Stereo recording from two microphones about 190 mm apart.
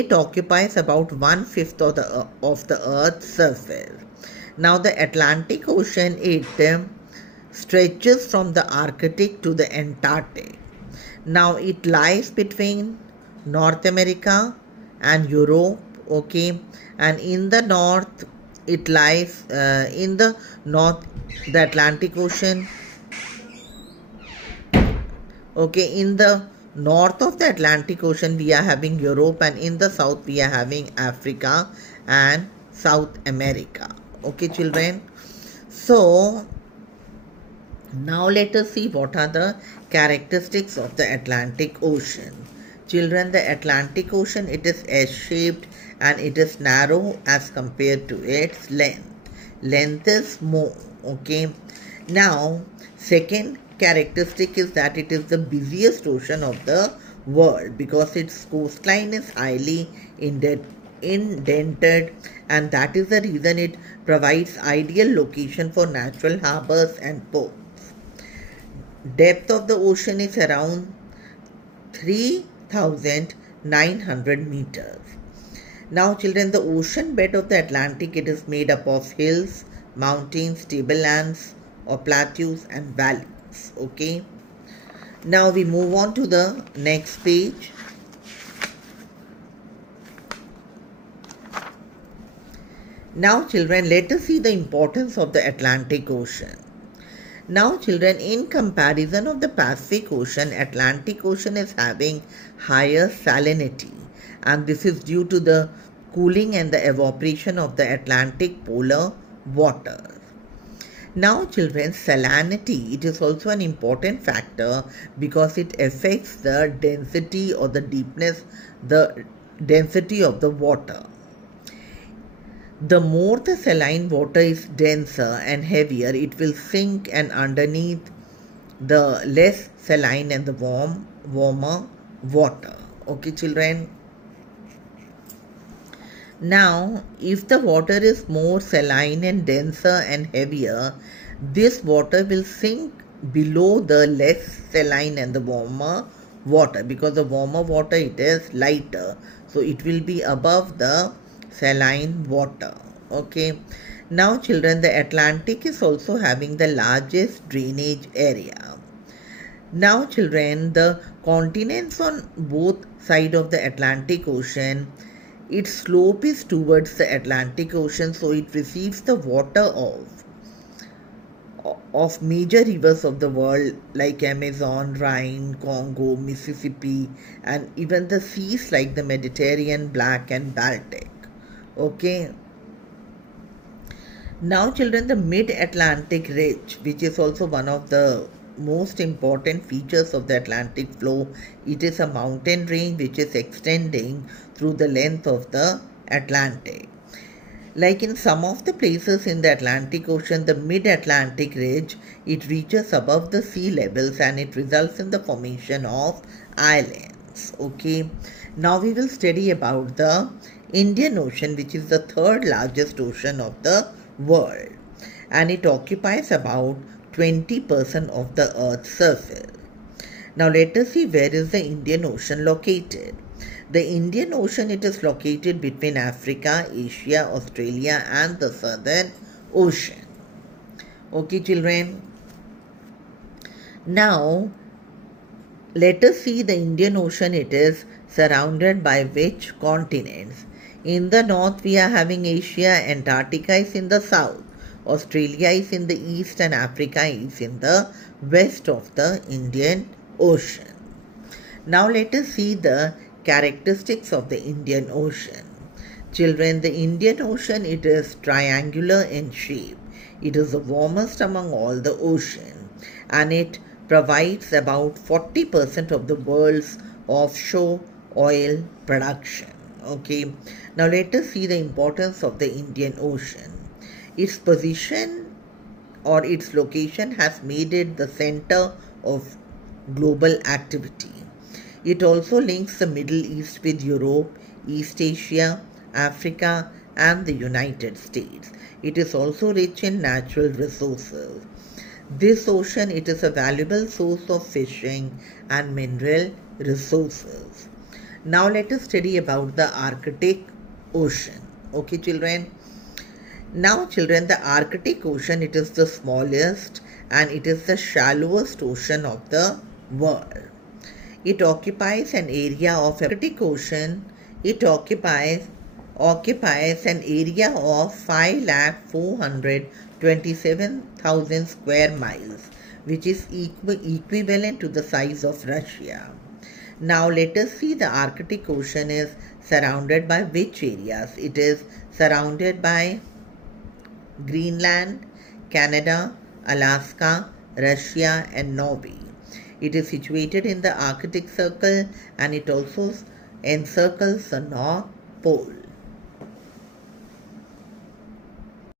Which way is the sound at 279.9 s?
55° right (ahead or behind).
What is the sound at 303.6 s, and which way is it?
Speech, 60° right (ahead or behind).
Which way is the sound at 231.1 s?
55° right (ahead or behind).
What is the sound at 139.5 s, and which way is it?
Speech, 55° right (ahead or behind).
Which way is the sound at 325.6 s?
60° right (ahead or behind).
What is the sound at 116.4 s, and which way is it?
Speech, 55° right (ahead or behind).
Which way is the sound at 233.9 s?
50° right (ahead or behind).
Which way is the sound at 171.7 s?
60° right (ahead or behind).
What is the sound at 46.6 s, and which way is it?
Speech, 60° right (ahead or behind).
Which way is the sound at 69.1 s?
60° right (ahead or behind).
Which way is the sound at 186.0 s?
60° right (ahead or behind).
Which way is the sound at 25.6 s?
55° right (ahead or behind).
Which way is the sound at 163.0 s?
60° right (ahead or behind).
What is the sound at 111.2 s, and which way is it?
Speech, 55° right (ahead or behind).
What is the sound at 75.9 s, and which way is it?
Speech, 60° right (ahead or behind).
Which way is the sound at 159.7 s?
55° right (ahead or behind).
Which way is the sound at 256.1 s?
55° right (ahead or behind).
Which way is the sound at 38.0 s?
55° right (ahead or behind).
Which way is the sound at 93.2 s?
55° right (ahead or behind).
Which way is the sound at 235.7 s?
50° right (ahead or behind).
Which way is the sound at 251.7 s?
50° right (ahead or behind).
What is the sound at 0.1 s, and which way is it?
Speech, 55° right (ahead or behind).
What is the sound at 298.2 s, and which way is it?
Speech, 55° right (ahead or behind).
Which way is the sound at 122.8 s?
55° right (ahead or behind).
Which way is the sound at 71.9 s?
60° right (ahead or behind).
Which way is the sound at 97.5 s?
55° right (ahead or behind).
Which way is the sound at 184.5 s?
60° right (ahead or behind).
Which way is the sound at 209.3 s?
50° right (ahead or behind).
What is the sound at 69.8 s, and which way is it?
Speech, 55° right (ahead or behind).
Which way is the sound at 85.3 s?
50° right (ahead or behind).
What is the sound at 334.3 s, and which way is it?
Speech, 55° right (ahead or behind).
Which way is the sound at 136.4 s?
55° right (ahead or behind).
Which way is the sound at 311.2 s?
60° right (ahead or behind).